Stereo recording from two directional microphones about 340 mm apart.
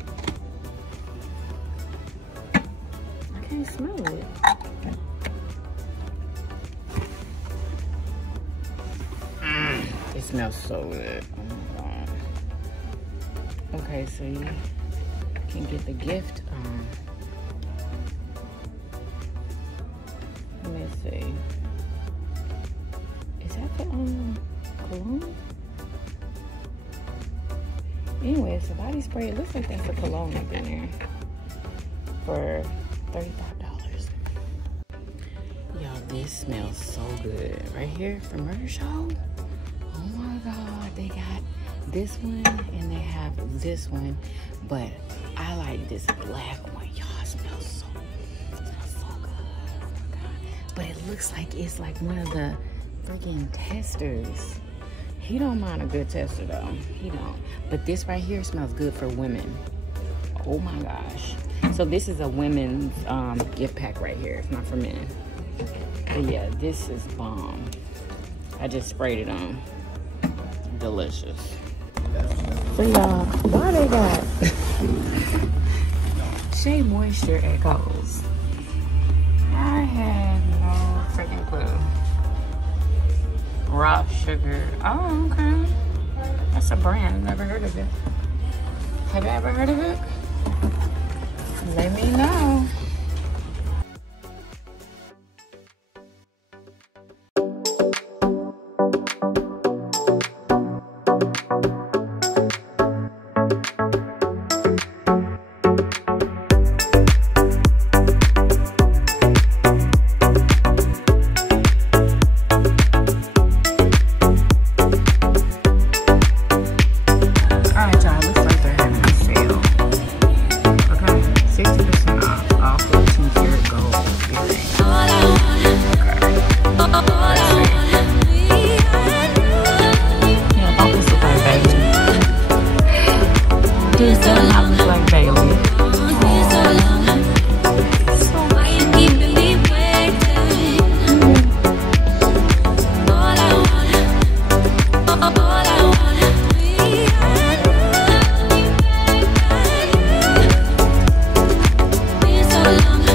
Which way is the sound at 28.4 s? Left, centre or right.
Centre.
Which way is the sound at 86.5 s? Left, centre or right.
Centre.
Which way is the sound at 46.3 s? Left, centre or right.
Centre.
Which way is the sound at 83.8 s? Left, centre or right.
Centre.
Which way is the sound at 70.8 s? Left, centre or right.
Centre.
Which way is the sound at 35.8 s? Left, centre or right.
Centre.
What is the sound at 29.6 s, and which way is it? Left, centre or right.
Speech, left.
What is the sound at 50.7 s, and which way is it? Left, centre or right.
A woman's voice, centre.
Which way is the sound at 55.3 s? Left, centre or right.
Centre.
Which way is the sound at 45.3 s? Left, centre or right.
Centre.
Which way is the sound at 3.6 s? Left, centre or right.
Left.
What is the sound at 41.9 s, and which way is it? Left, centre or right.
Speech, centre.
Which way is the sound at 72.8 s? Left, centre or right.
Centre.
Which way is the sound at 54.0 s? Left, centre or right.
Centre.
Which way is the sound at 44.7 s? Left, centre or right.
Centre.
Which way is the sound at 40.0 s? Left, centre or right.
Centre.